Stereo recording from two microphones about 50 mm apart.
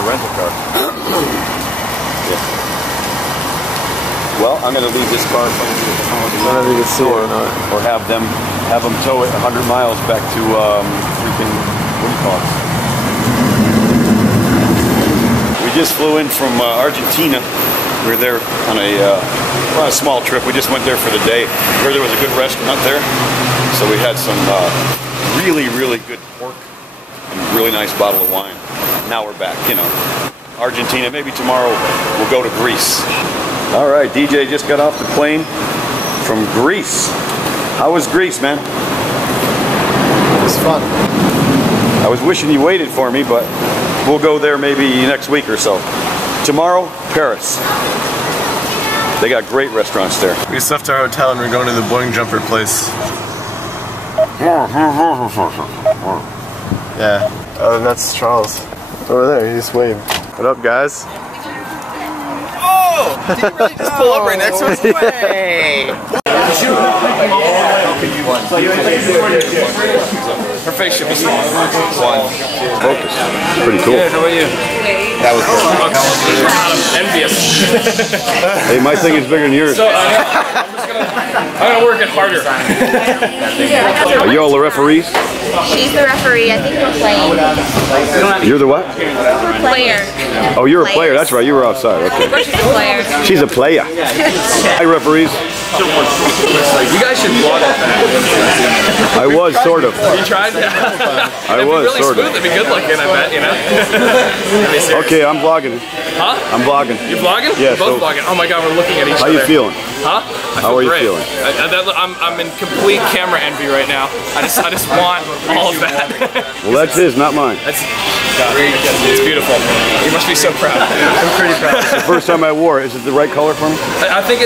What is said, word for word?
rental car. Yeah. Well, I'm going to leave this car in front of you. I don't know if you can see it or not. Or have them have them tow it one hundred miles back to um, freaking, what do you call it? We just flew in from uh, Argentina. We were there on a, uh, on a small trip. We just went there for the day. Heard there was a good restaurant there. So we had some uh, really, really good pork and a really nice bottle of wine. Now we're back, you know, Argentina. Maybe tomorrow we'll go to Greece. All right, D J just got off the plane from Greece. How was Greece, man? It was fun. I was wishing you waited for me, but we'll go there maybe next week or so. Tomorrow, Paris. They got great restaurants there. We just left our hotel and we're going to the Boing Jumper place. Yeah. Oh, that's Charles. Over there, he just waved. What up, guys? Oh! Did you really just pull up right next to us? Way! Her face should be small. One. Focus. Pretty cool. Yeah, how about you? That was cool. I'm envious. Hey, my thing is bigger than yours. So, uh, I'm just gonna, I'm gonna work it harder. Are you all the referees? She's the referee. I think we're playing. You're the what? Player. Oh, you're a player. That's right. You were outside. Okay. She's a player. She's a player. Hi, referees. You guys should vlog that. I was sort of. You tried? I was really sort of. It'd be good looking, I bet. You know. Okay, I'm vlogging. Huh? I'm vlogging. You vlogging? Yeah. We're both so vlogging. Oh my God, we're looking at each how other. How you feeling? Huh? I How feel are you great. feeling? I, I, that, I'm, I'm in complete camera envy right now. I just, I just want all of that. Well, that's his, not mine. That's it's beautiful. You must be so proud. I'm pretty proud. It's the first time I wore it. Is it the right color for me? I, I think. It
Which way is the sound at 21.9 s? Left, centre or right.
Centre.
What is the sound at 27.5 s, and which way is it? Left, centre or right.
Speech, centre.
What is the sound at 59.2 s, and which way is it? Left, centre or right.
Speech, left.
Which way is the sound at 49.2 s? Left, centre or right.
Centre.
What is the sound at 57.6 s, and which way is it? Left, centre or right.
Speech, left.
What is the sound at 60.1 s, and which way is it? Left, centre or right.
Speech, centre.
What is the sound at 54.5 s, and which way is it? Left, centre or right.
Speech, centre.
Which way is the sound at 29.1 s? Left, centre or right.
Centre.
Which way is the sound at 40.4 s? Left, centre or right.
Centre.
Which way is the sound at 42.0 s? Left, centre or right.
Right.